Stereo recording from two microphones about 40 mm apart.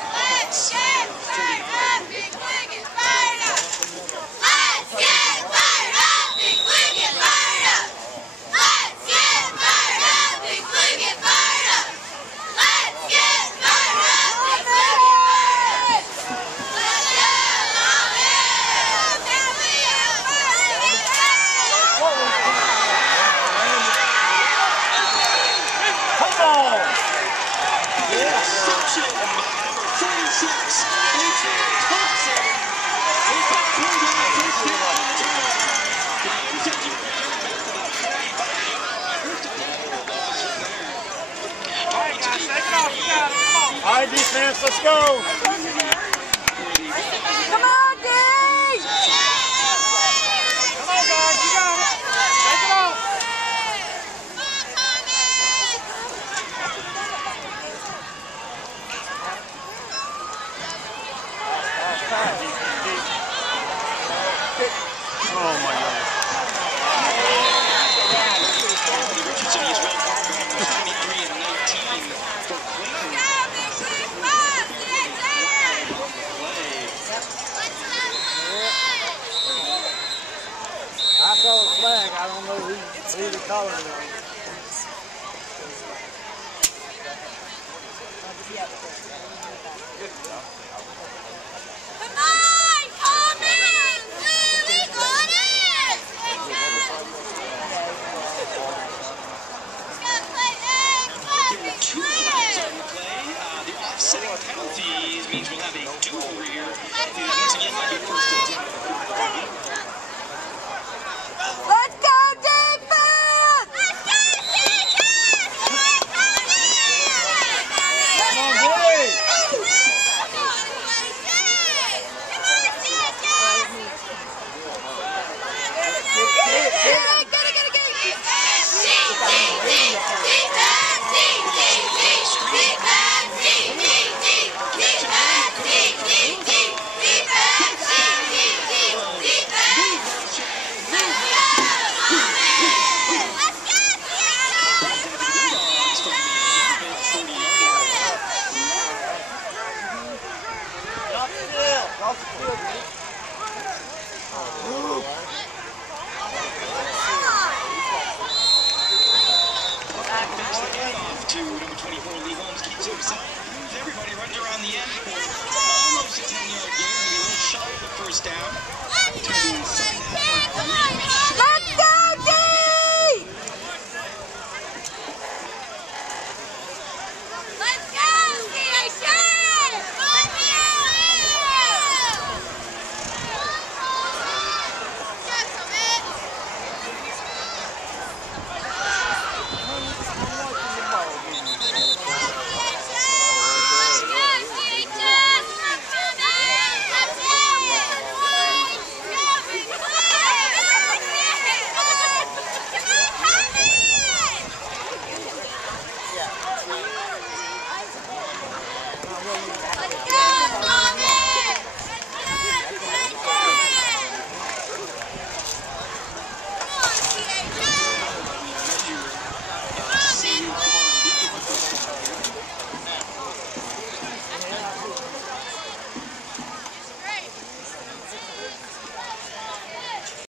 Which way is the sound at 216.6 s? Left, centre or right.
Left.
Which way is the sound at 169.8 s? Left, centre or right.
Centre.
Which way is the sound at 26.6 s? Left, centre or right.
Left.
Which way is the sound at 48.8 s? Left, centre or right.
Centre.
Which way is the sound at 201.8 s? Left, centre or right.
Right.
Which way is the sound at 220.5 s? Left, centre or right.
Right.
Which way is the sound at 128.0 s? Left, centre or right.
Centre.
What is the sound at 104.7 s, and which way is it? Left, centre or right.
Music, centre.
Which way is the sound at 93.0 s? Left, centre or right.
Centre.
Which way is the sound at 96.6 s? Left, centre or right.
Right.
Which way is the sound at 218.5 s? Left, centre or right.
Left.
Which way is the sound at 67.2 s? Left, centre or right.
Centre.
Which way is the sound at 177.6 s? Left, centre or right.
Right.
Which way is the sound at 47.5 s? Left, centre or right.
Left.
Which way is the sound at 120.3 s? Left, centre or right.
Left.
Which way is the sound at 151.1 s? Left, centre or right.
Left.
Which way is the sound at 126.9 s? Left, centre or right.
Left.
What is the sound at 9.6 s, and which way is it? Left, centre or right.
Crowd, centre.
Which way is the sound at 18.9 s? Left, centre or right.
Centre.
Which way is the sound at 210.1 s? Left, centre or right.
Right.